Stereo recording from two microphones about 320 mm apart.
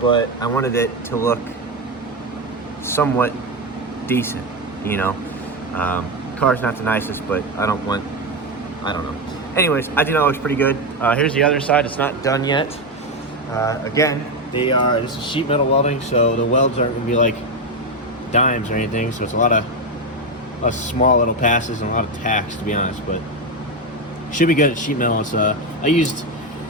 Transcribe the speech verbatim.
but I wanted it to look somewhat decent, you know. Um, car's not the nicest, but I don't want, I don't know. Anyways, I think that looks pretty good. Uh, here's the other side. It's not done yet. Uh, again, they are, this is sheet metal welding, so the welds aren't going to be like dimes or anything, so it's a lot of, a lot of small little passes and a lot of tacks, to be honest, but should be good at sheet metal. It's, uh, I used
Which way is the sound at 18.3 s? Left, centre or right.
Left.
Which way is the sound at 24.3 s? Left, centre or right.
Left.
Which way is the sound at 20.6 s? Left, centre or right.
Left.